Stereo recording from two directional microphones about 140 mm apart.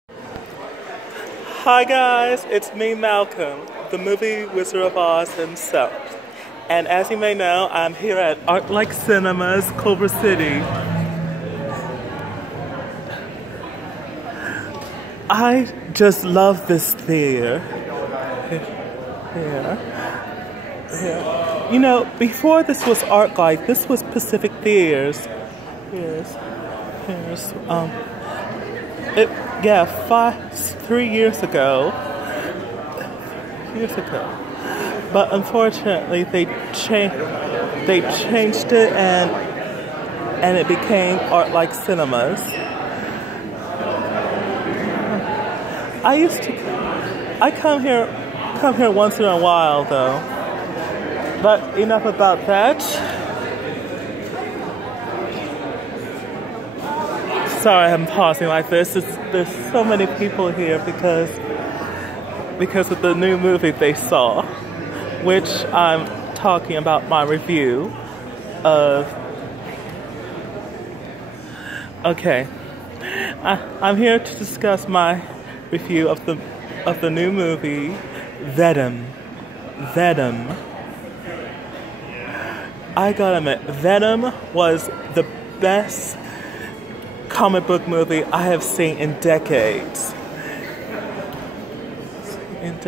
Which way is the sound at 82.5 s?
Centre (ahead or behind).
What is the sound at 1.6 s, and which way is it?
Speech, centre (ahead or behind).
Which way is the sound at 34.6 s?
5° right (ahead or behind).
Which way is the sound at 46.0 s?
20° right (ahead or behind).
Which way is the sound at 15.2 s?
15° right (ahead or behind).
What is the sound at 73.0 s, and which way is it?
Speech, 10° right (ahead or behind).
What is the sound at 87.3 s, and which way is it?
Speech, centre (ahead or behind).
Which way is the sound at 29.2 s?
5° right (ahead or behind).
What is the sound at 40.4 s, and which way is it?
Speech, 15° right (ahead or behind).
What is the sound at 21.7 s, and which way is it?
A man's voice, 15° right (ahead or behind).